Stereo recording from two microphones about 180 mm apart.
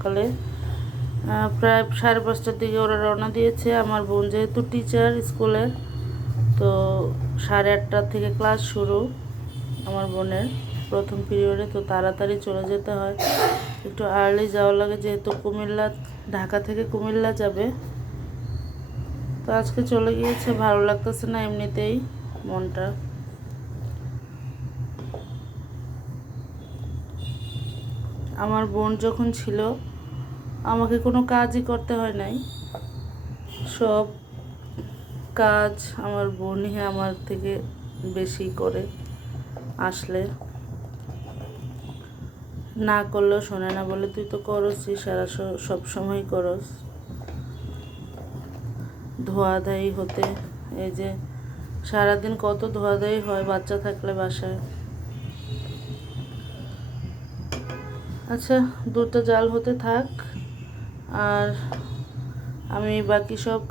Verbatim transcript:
সকালে প্রায় সাড়ে পাঁচটার দিকে ওরা রওনা দিয়েছে। আমার বোন যেহেতু টিচার স্কুলে, তো সাড়ে আটটার থেকে ক্লাস শুরু আমার বোনের প্রথম পিরিয়ডে, তো তাড়াতাড়ি চলে যেতে হয়, একটু আর্লি যাওয়া লাগে যেহেতু কুমিল্লা ঢাকা থেকে কুমিল্লা যাবে। তো আজকে চলে গিয়েছে, ভালো লাগতেছে না এমনিতেই মনটা। আমার বোন যখন ছিল আমাকে কোনো কাজই করতে হয় নাই, সব কাজ আমার বোনই আমার থেকে বেশি করে, আসলে না করলেও শোনে না, বলে তুই তো করসই, সারা সব সময় করস। ধোয়াধাই হতে এই যে সারাদিন কত ধোয়াধাই হয় বাচ্চা থাকলে বাসায়। আচ্ছা, দুধটা জাল হতে থাক আর আমি বাকি সব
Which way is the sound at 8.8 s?
20° right (ahead or behind).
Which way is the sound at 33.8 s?
10° right (ahead or behind).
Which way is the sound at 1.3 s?
5° right (ahead or behind).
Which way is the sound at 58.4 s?
5° right (ahead or behind).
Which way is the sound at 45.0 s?
5° right (ahead or behind).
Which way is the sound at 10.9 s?
10° right (ahead or behind).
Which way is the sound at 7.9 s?
5° right (ahead or behind).